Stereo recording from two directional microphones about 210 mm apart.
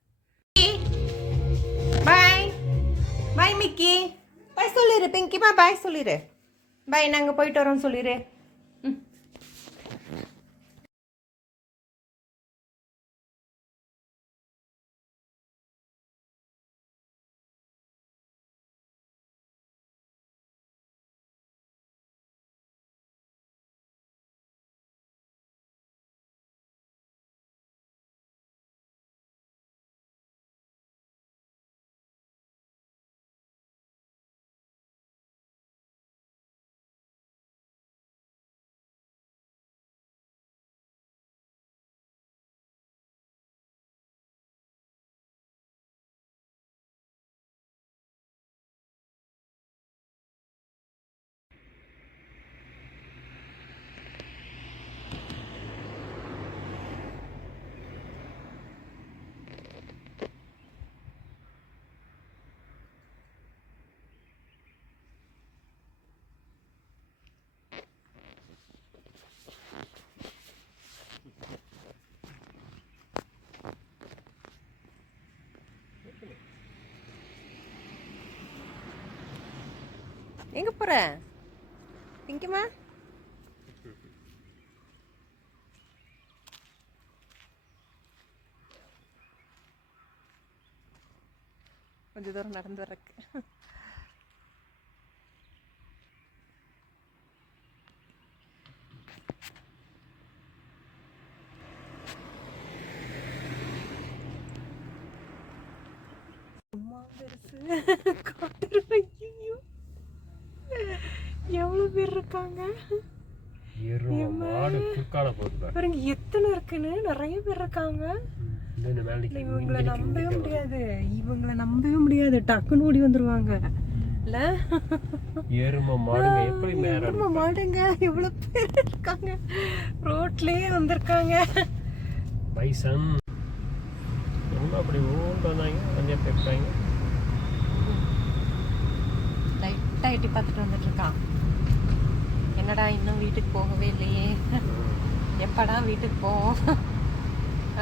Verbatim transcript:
பாய் பாய் Mickey பாய் சொல்லிடு பிங்கிமா பாய் சொல்லிடு பாய் நாங்கள் போயிட்டு வரோம் சொல்லிடு ம் எங்கே போகிற பிங்கிமா கொஞ்சம் தூரம் நடந்து வர்றக்கு அம்மா பெருசு காட்டுறேன் எவ்வளோ பேர் இருக்காங்க பாருங்க எத்தனை இருக்குன்னு நிறைய பேர் இருக்காங்க இவங்களை நம்பவே முடியாது இவங்களை நம்பவே முடியாது டக்குன்னு ஓடி வந்துருவாங்க இல்ல எருமை மாடுங்க எவ்வளவு பேர் இருக்காங்க ரோட்லயே வந்திருக்காங்க பைசன் அப்படி ஓடுறாங்க லைட்டாக எட்டி பார்த்துட்டு வந்துட்டு இருக்கான் என்னடா இன்னும் வீட்டுக்கு போகவே இல்லையே எப்படா வீட்டுக்கு போவோம்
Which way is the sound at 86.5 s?
5° left (ahead or behind).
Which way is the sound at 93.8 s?
15° right (ahead or behind).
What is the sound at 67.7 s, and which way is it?
Zipper, 30° right (ahead or behind).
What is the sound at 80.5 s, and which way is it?
Speech, 10° left (ahead or behind).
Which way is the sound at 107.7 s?
5° left (ahead or behind).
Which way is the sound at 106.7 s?
Centre (ahead or behind).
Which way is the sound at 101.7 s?
10° left (ahead or behind).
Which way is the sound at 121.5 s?
15° left (ahead or behind).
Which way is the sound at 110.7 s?
5° left (ahead or behind).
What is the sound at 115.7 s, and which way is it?
A woman's voice, centre (ahead or behind).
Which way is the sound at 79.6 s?
20° right (ahead or behind).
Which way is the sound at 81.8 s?
10° right (ahead or behind).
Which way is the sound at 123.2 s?
Centre (ahead or behind).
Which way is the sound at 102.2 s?
20° left (ahead or behind).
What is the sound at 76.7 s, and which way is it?
Vehicle, 50° left (ahead or behind).